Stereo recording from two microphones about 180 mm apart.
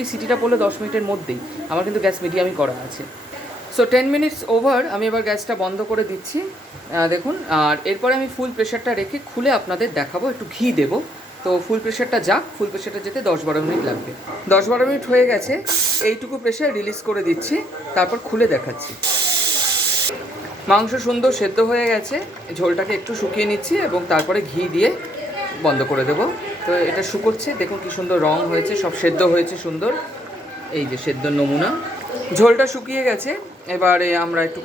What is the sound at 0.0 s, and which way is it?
Speech, 5° right (ahead or behind).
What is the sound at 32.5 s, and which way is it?
Speech, 15° right (ahead or behind).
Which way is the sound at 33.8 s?
10° right (ahead or behind).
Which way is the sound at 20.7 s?
Centre (ahead or behind).